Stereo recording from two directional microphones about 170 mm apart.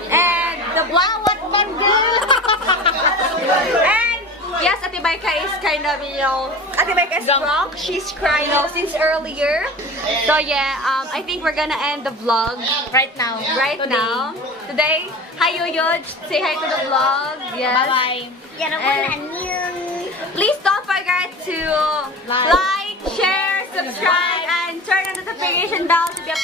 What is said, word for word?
And the Blawat Bundle. And yes, Ate Baika is kind of, you know, Ate Baika is drunk. She's crying, you know, since earlier. So yeah, um, I think we're gonna end the vlog right now. Right Today. now. Today, hi Yoyoj. Say hi to the vlog. Yes. Bye bye. Please don't forget to like, like share, subscribe, and turn on the notification bell to be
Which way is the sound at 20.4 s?
5° left (ahead or behind).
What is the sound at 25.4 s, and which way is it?
Speech, 15° left (ahead or behind).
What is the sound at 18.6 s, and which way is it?
A child's voice, 5° left (ahead or behind).